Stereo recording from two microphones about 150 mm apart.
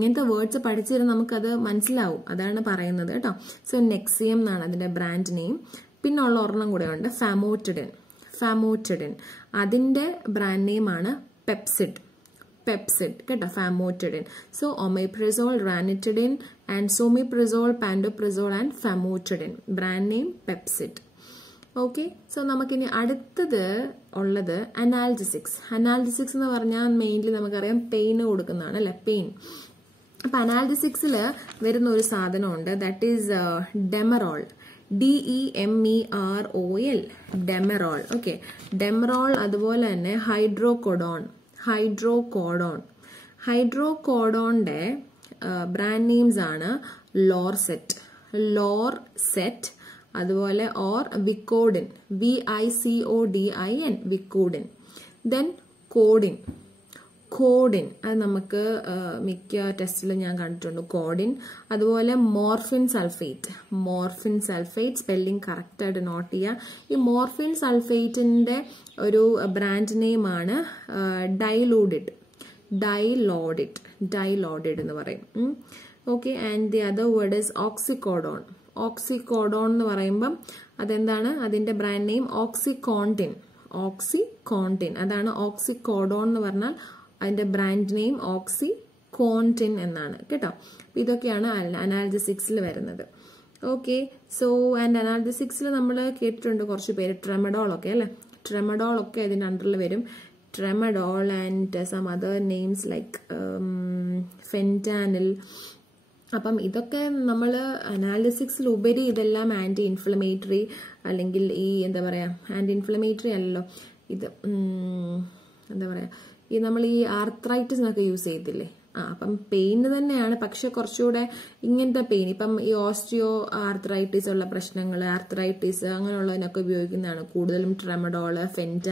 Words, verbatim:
ഇങ്ങനത്തെ വേർഡ്സ് പഠിച്ചിരുന്ന് നമുക്കത് മനസ്സിലാവും, അതാണ് പറയുന്നത് കേട്ടോ. സോ നെക്സിയം എന്നാണ് അതിന്റെ ബ്രാൻഡ് നെയിം. പിന്നെ ഉള്ള ഒരെണ്ണം കൂടെ ഉണ്ട്, ഫാമോറ്റിഡിൻ. ഫാമോറ്റിഡിൻ അതിന്റെ ബ്രാൻഡ് നെയിം ആണ് പെപ്സിഡ്. പെപ്സിഡ് കേട്ടോ, ഫാമോറ്റിഡിൻ. So ഒമേപ്രസോൾ, ranitidine and സോമിപ്രസോൾ, pantoprazole and ഫാമോറ്റിഡിൻ. Brand name Pepcid. Okay, so നമുക്കിനി അടുത്തത് ഉള്ളത് അനാൽജസിക്സ്. അനാൽജസിക്സ് എന്ന് പറഞ്ഞാൽ മെയിൻലി നമുക്കറിയാം പെയിന് കൊടുക്കുന്നതാണ് അല്ലെ, പെയിൻ. അപ്പൊ അനാൽജസിക്സിൽ വരുന്ന ഒരു സാധനമുണ്ട്, that is ഡെമറോൾ. D E M E R O L, ഡെമറോൾ. Okay, ഡെമറോൾ. അതുപോലെ തന്നെ ഹൈഡ്രോകോഡോൺ. ഹൈഡ്രോകോഡോൺ ഹൈഡ്രോകോഡോണിന്റെ ബ്രാൻഡ് നെയിംസ് ആണ് ലോർസെറ്റ്, ലോർസെറ്റ്, അതുപോലെ or വിക്കോഡിൻ, V I C O D I N, വിക്കോഡിൻ. Then codeine. Codeine അത് നമുക്ക് മിക്ക ടെസ്റ്റിലും ഞാൻ കണ്ടിട്ടുണ്ട്, കോഡിൻ. അതുപോലെ morphine sulphate. Morphine sulphate spelling correct ആയിട്ട് നോട്ട് ചെയ്യുക. ഈ മോർഫിൻ സൾഫേറ്റിന്റെ ഒരു ബ്രാൻഡ് നെയിം ആണ് ഡൈലോഡിഡ്. ഡൈലോഡിഡ് ഡൈലോഡിഡ് എന്ന് പറയും. Okay, and the other word is ഓക്സിക്കോഡോൺ. ഓക്സിക്കോഡോൺ എന്ന് പറയുമ്പം അതെന്താണ്, അതിന്റെ ബ്രാൻഡ് നെയിം ഓക്സിക്കോണ്ടിൻ. ഓക്സിക്കോണ്ടിൻ അതാണ് ഓക്സിക്കോഡോൺ എന്ന് പറഞ്ഞാൽ അതിന്റെ ബ്രാൻഡ് നെയിം ഓക്സിക്കോണ്ടിൻ എന്നാണ് കേട്ടോ. ഇതൊക്കെയാണ് അനാൽജസിക്സിൽ വരുന്നത്. ഓക്കെ, സോ ആൻഡ് അനാൽജസിക്സിൽ നമ്മൾ കേട്ടിട്ടുണ്ട് കുറച്ച് പേര് ട്രെമഡോൾ ഒക്കെ അല്ലെ. ട്രെമഡോൾ ഒക്കെ ഇതിന്റെ അണ്ടറിൽ വരും. ട്രെമഡോൾ and some other names like ഫെന്റാനിൽ. അപ്പം ഇതൊക്കെ നമ്മൾ അനാലിസിക്സിൽ ഉപരി ഇതെല്ലാം ആന്റി ഇൻഫ്ലമേറ്ററി അല്ലെങ്കിൽ ഈ എന്താ പറയാ ആന്റി ഇൻഫ്ലമേറ്ററി അല്ലല്ലോ ഇത്, എന്താ പറയാ ഈ നമ്മൾ ഈ ആർത്രൈറ്റിസിനൊക്കെ യൂസ് ചെയ്തില്ലേ. ആ അപ്പം പെയിന് തന്നെയാണ്, പക്ഷെ കുറച്ചുകൂടെ ഇങ്ങനത്തെ പെയിൻ ഇപ്പം ഈ ഓസ്റ്റിയോ ആർത്രൈറ്റിസ് ഉള്ള പ്രശ്നങ്ങൾ, ആർത്രൈറ്റിസ് അങ്ങനെയുള്ളതിനൊക്കെ ഉപയോഗിക്കുന്നതാണ് കൂടുതലും ട്രെമഡോള്, ഫെന്റ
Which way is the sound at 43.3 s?
20° left (ahead or behind).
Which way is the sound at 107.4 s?
30° left (ahead or behind).